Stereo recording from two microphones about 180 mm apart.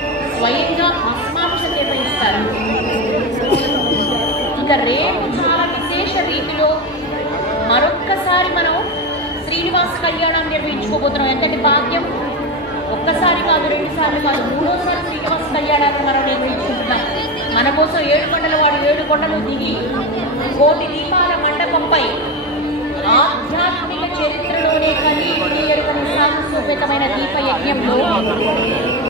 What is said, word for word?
స్వయంగా ఆత్మాంశ నిర్వహిస్తారు. ఇక రేపు చాలా విశేష రీతిలో మరొక్కసారి మనం శ్రీనివాస కళ్యాణాన్ని నిర్వహించుకోబోతున్నాం. ఎంతటి భాగ్యం! ఒక్కసారి కాదు, రెండు సార్లు కాదు, మూడోసారి శ్రీనివాస కళ్యాణాన్ని మనం నిర్వహించుకుంటున్నాం. మన కోసం ఏడు కొండల వాడు ఏడు కొండలు దిగి కోటి దీపాల మండపంపై ఆధ్యాత్మిక చరిత్రలోనే కానీ సాహసోపేతమైన దీప యజ్ఞంలో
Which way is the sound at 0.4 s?
30° left (ahead or behind).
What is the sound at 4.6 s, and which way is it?
Speech, 25° left (ahead or behind).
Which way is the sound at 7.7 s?
30° left (ahead or behind).